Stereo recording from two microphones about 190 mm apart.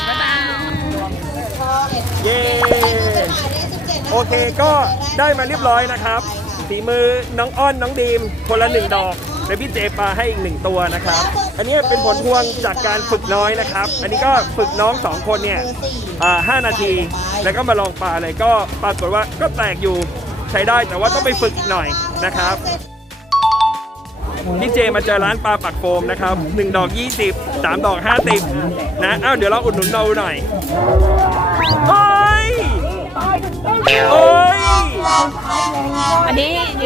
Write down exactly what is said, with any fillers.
บ๊ายบายเย้โอเคก็ได้มาเรียบร้อยนะครับฝีมือน้องอ้อนน้องดีมคนละหนึ่งดอกแล้วพี่เจปาให้อีกหนึ่งตัวนะครับอันนี้เป็นผลพวงจากการฝึกน้อยนะครับอันนี้ก็ฝึกน้องสองคนเนี่ยห้านาทีแล้วก็มาลองปลาเลยก็ปรากฏว่าก็แตกอยู่ใช้ได้แต่ว่าต้องไปฝึกหน่อยนะครับพี่เจมาเจอร้านปลาปักโฟมนะครับหนึ่งดอกยี่สิบ สามดอกห้าสิบนะอ้าวเดี๋ยวเราอุดหนุนเราหน่อยโอ้ยโอ้ยอันนี้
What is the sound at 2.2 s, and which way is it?
Music, 20° right (ahead or behind).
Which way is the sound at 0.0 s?
Centre (ahead or behind).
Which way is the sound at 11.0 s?
35° left (ahead or behind).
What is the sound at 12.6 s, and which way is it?
Speech, 15° right (ahead or behind).